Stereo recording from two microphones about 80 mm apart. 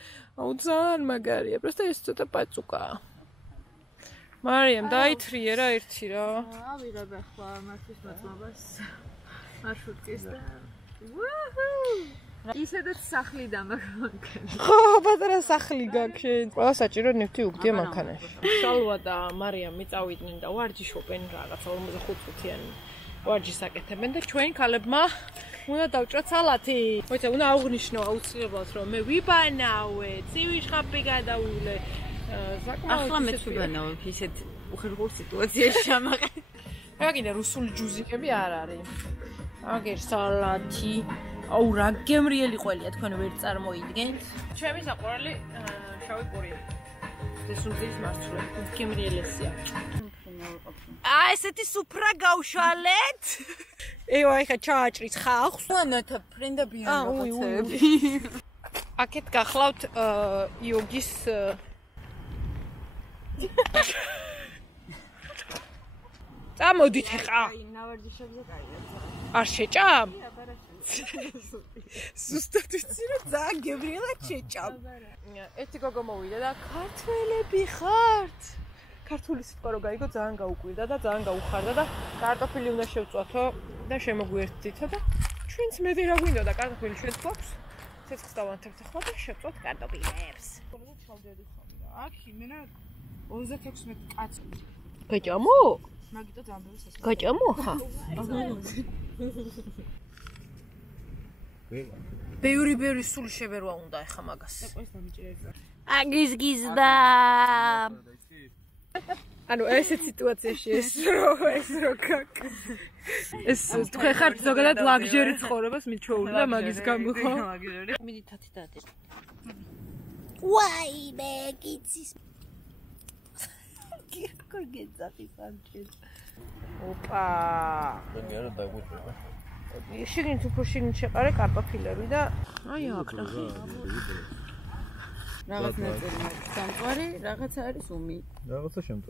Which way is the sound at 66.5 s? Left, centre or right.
Centre.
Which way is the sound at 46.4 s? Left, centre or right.
Centre.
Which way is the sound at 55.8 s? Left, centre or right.
Left.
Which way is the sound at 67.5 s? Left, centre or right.
Left.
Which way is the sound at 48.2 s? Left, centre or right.
Centre.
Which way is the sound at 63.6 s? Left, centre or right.
Centre.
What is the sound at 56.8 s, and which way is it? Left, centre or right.
Speech, centre.